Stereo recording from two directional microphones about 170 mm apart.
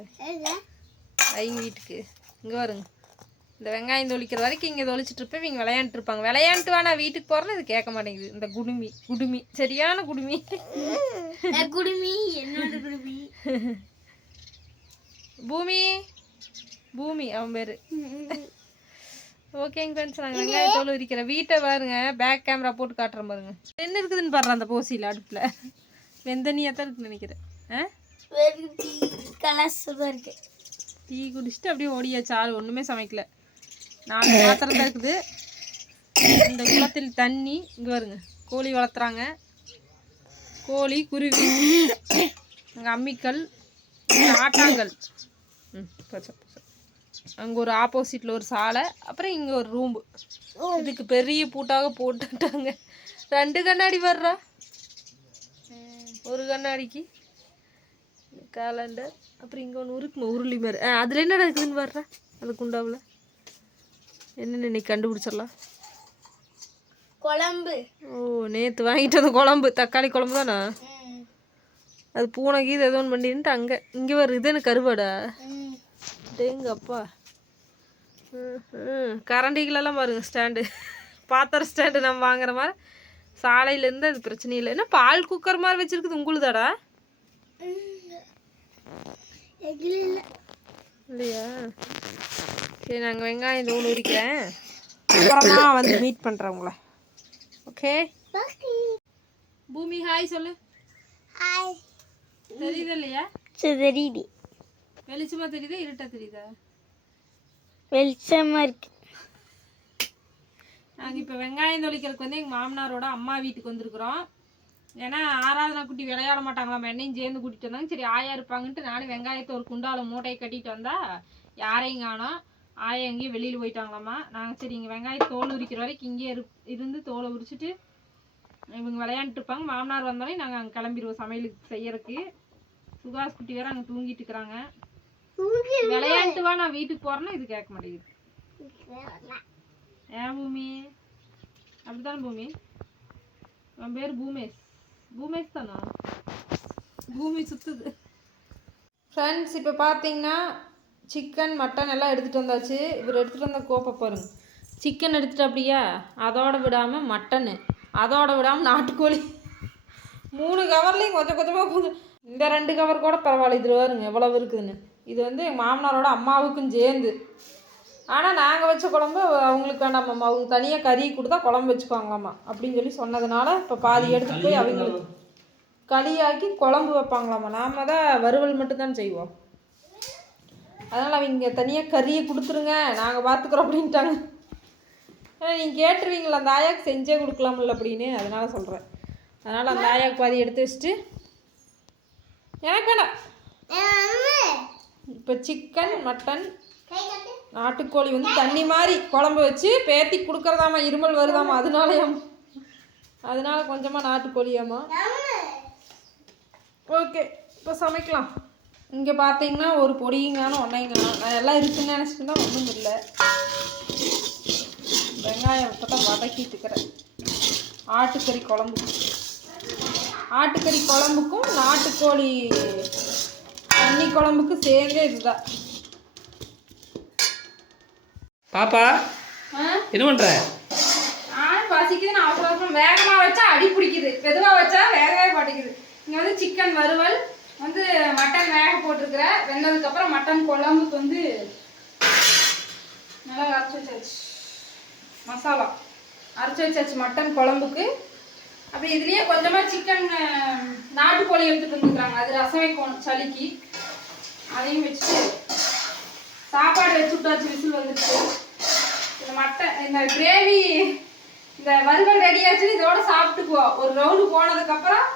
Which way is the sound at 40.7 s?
Centre (ahead or behind).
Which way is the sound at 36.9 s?
5° right (ahead or behind).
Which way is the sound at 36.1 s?
55° right (ahead or behind).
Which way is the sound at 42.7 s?
Centre (ahead or behind).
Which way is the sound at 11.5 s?
20° right (ahead or behind).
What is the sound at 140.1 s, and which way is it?
A woman's voice, centre (ahead or behind).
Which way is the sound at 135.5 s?
20° left (ahead or behind).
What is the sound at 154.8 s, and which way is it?
A woman's voice, 35° right (ahead or behind).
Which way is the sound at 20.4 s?
15° left (ahead or behind).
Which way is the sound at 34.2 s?
90° right.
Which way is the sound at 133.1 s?
Centre (ahead or behind).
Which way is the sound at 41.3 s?
20° right (ahead or behind).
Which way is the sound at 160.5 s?
30° right (ahead or behind).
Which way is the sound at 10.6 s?
5° right (ahead or behind).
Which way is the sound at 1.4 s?
Centre (ahead or behind).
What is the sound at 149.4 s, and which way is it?
A woman's voice, 25° right (ahead or behind).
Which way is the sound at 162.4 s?
10° right (ahead or behind).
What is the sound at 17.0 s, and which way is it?
Speech, 5° left (ahead or behind).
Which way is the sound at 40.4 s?
20° right (ahead or behind).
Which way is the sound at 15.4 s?
5° left (ahead or behind).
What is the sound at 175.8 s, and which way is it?
A woman's voice, 15° right (ahead or behind).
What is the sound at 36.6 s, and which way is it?
Speech, 60° right (ahead or behind).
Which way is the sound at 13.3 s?
10° left (ahead or behind).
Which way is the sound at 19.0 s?
5° left (ahead or behind).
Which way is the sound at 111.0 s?
5° right (ahead or behind).